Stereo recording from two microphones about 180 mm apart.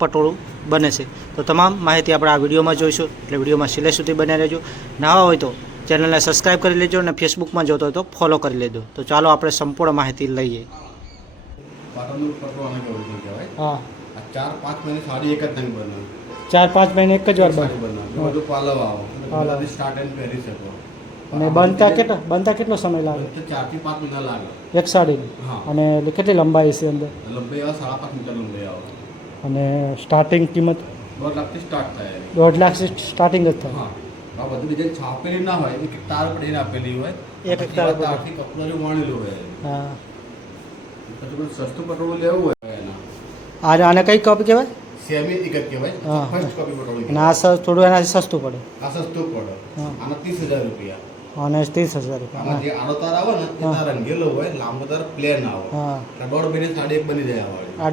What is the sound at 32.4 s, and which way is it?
Speech, 30° left (ahead or behind).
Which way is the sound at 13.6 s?
25° left (ahead or behind).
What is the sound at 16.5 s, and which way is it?
Speech, 30° left (ahead or behind).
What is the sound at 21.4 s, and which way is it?
Speech, 20° left (ahead or behind).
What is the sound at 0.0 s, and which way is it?
Speech, 15° right (ahead or behind).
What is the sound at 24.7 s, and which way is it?
Speech, 25° left (ahead or behind).